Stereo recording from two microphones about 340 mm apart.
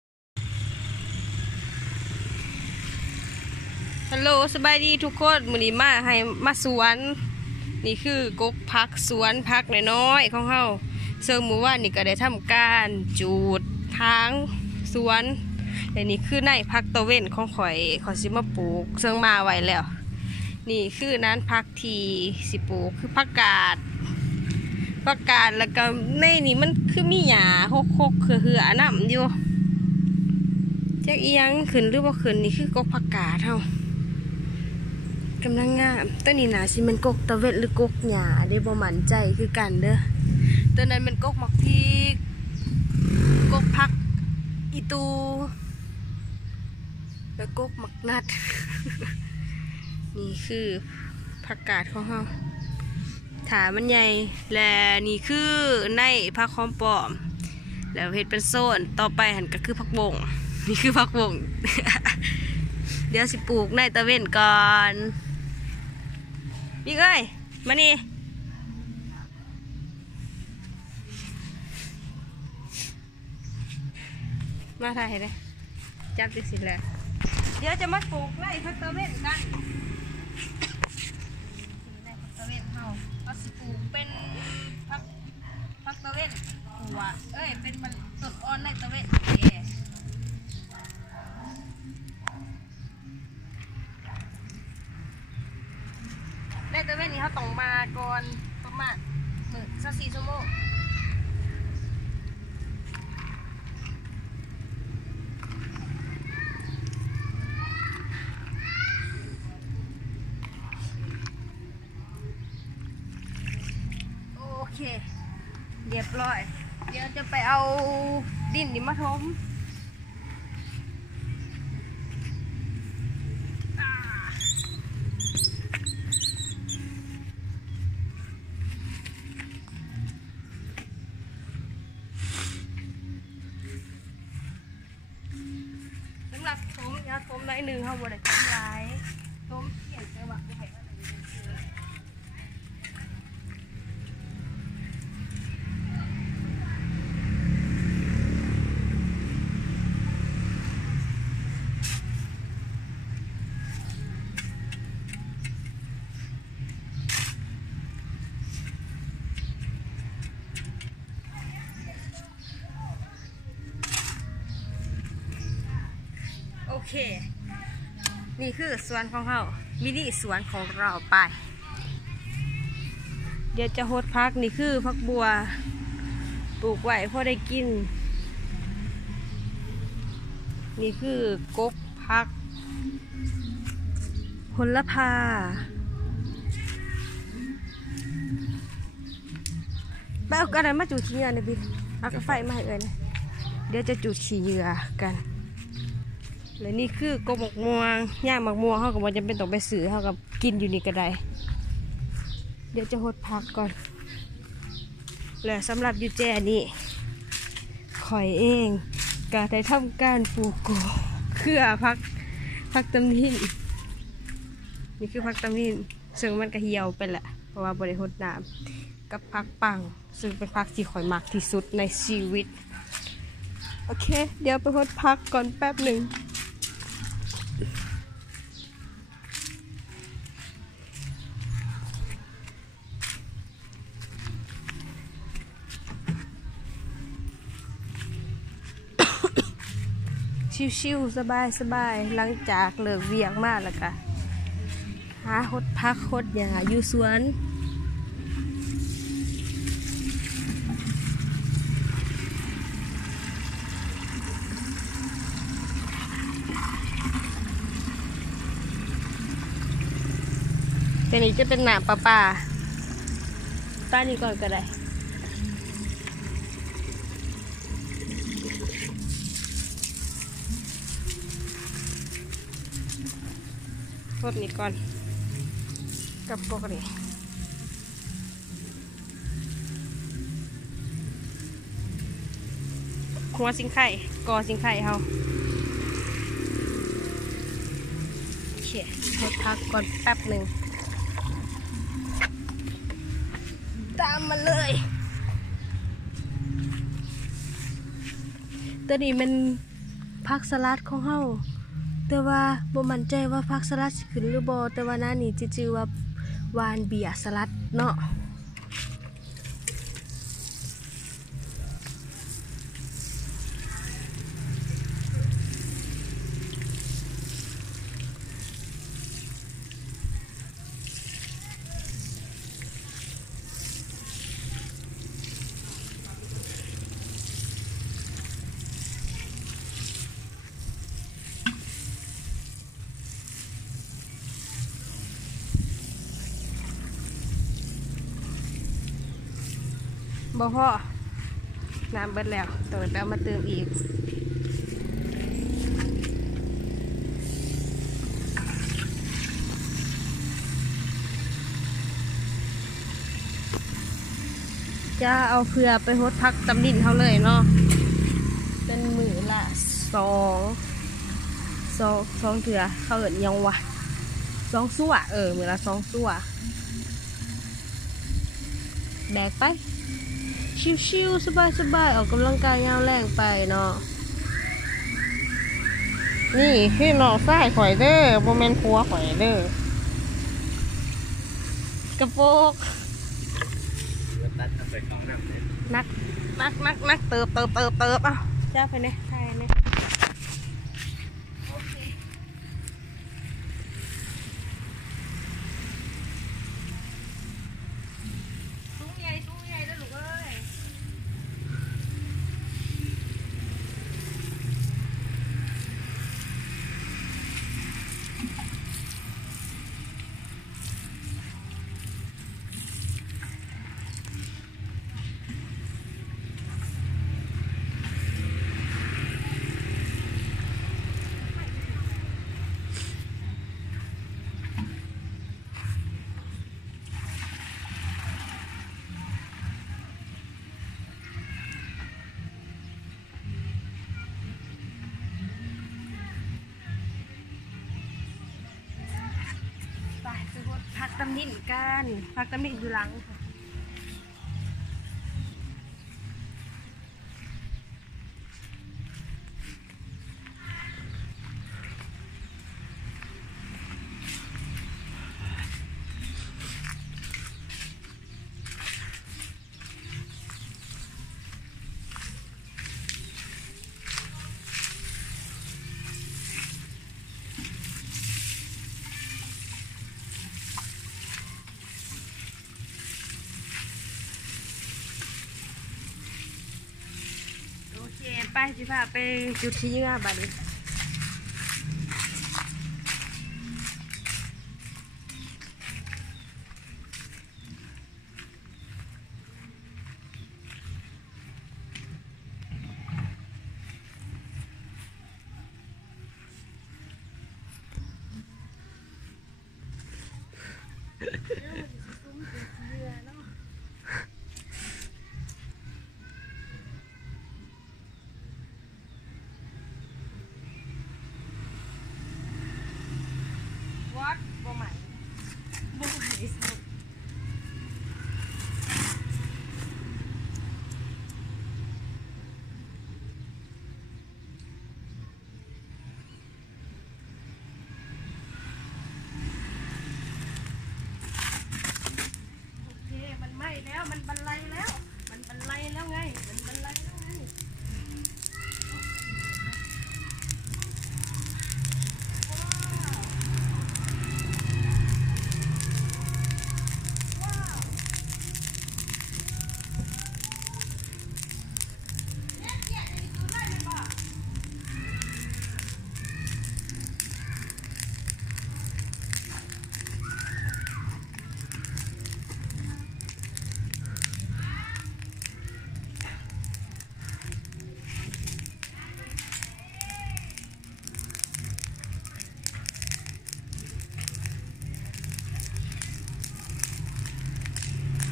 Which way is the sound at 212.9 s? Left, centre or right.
Left.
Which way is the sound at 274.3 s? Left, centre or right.
Centre.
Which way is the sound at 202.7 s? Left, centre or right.
Centre.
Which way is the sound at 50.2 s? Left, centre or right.
Centre.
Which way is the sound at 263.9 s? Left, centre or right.
Centre.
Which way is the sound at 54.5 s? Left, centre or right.
Centre.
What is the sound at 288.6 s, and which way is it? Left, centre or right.
Speech, centre.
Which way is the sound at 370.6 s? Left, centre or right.
Centre.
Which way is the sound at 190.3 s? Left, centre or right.
Centre.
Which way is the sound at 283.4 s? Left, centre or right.
Centre.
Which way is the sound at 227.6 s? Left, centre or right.
Right.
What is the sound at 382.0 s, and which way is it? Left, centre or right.
Speech, centre.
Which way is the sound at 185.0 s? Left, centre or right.
Centre.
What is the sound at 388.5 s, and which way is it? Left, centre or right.
Speech, centre.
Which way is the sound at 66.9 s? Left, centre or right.
Centre.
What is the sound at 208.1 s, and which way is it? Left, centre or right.
Speech, centre.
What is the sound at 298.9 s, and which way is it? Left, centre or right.
Speech, centre.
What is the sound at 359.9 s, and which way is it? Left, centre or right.
Speech, centre.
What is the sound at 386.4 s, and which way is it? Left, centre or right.
Speech, centre.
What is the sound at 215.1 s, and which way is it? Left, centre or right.
Speech, centre.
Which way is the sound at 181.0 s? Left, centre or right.
Centre.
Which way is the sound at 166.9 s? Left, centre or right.
Right.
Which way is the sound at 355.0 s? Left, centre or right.
Centre.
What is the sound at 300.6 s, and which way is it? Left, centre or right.
A woman's voice, centre.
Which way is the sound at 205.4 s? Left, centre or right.
Centre.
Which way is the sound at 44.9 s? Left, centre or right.
Centre.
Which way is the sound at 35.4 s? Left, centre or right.
Left.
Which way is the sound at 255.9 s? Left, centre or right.
Centre.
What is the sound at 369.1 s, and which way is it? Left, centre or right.
Speech, centre.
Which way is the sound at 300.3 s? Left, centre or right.
Centre.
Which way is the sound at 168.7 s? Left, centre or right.
Centre.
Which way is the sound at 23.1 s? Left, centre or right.
Centre.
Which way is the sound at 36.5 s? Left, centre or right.
Centre.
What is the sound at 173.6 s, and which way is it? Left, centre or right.
Speech, centre.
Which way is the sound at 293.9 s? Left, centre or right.
Centre.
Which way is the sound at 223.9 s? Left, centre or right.
Centre.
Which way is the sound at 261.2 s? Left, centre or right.
Centre.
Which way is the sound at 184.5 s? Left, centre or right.
Centre.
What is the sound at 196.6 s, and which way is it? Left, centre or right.
Speech, centre.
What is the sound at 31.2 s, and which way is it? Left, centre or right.
Speech, centre.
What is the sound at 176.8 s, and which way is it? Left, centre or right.
Speech, centre.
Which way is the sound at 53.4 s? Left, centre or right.
Centre.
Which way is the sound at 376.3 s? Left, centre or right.
Centre.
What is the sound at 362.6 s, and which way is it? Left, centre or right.
Speech, centre.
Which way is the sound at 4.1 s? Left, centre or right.
Centre.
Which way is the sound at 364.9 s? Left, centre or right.
Centre.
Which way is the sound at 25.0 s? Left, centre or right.
Centre.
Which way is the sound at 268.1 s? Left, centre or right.
Centre.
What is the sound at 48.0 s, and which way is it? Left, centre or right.
Speech, centre.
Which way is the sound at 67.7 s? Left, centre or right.
Centre.